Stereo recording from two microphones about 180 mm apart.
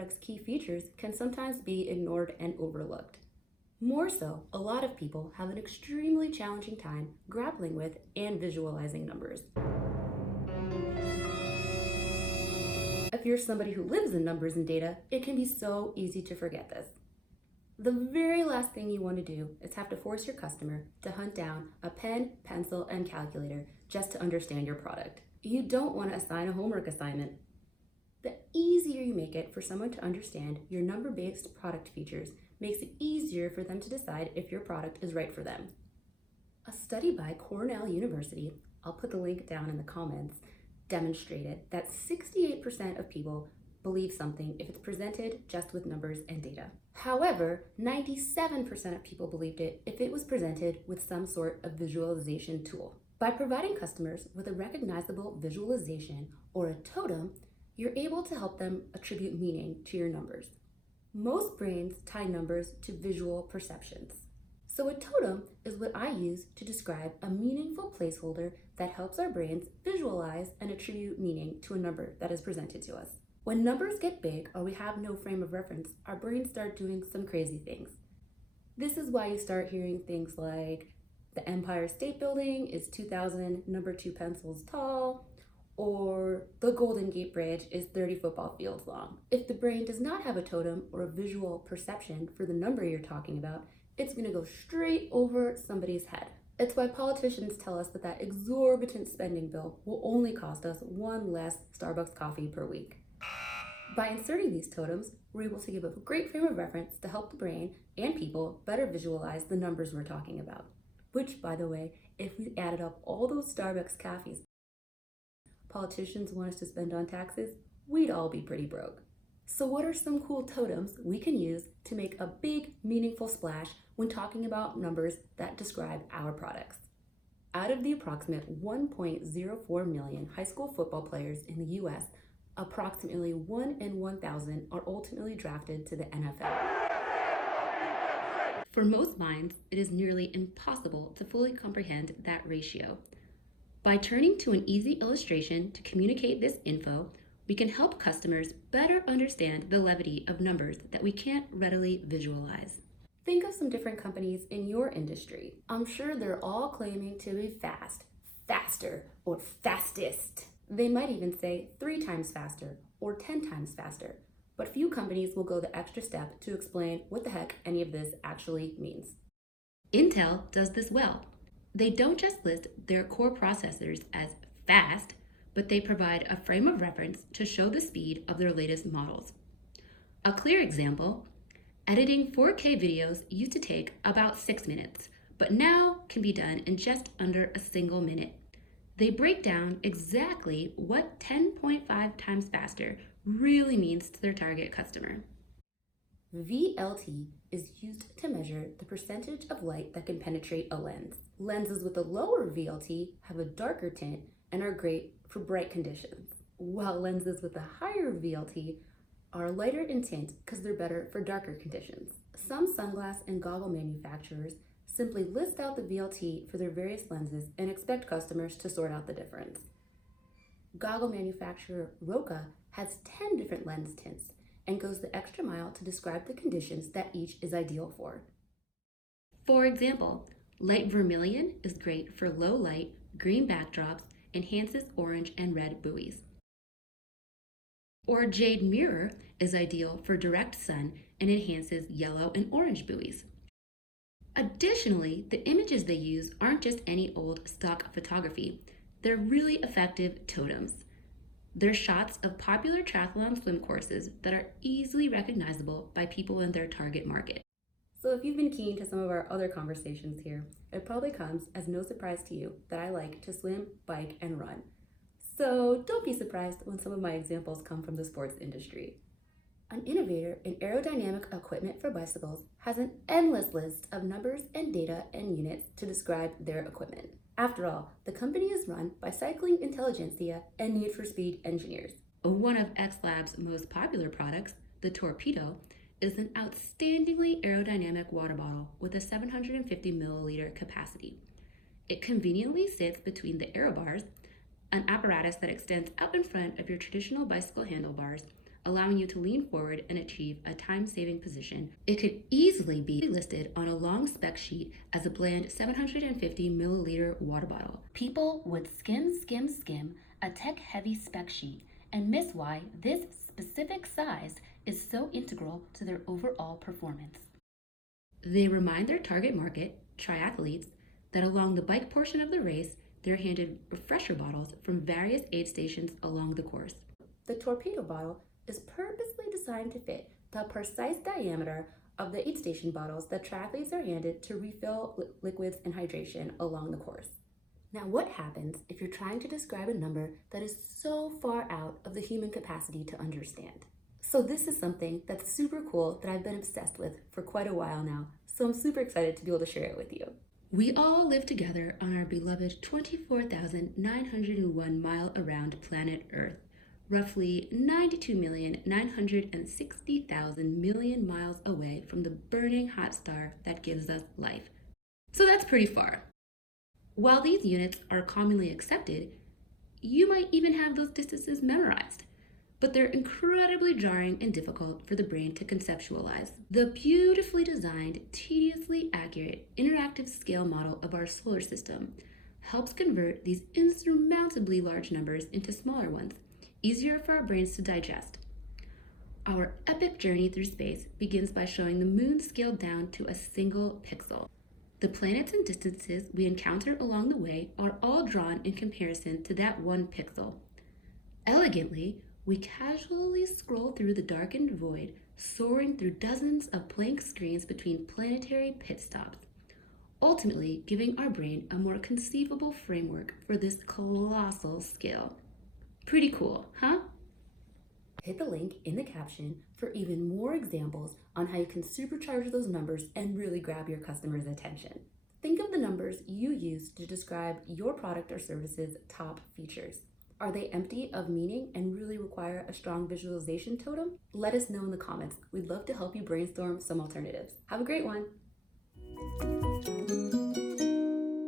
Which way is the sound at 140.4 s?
60° left (ahead or behind).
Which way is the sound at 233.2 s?
60° left (ahead or behind).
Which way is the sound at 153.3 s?
10° right (ahead or behind).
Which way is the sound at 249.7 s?
60° left (ahead or behind).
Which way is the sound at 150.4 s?
55° left (ahead or behind).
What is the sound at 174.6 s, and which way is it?
Speech, 60° left (ahead or behind).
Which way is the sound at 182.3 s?
60° left (ahead or behind).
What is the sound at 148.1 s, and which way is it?
Speech, 30° left (ahead or behind).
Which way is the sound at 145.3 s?
45° left (ahead or behind).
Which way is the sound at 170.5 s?
60° left (ahead or behind).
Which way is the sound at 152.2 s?
55° left (ahead or behind).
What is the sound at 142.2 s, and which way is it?
Speech, 50° left (ahead or behind).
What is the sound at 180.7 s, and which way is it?
Speech, 60° left (ahead or behind).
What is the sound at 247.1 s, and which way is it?
Speech, 65° left (ahead or behind).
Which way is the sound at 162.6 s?
10° right (ahead or behind).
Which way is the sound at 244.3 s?
60° left (ahead or behind).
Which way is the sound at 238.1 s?
55° left (ahead or behind).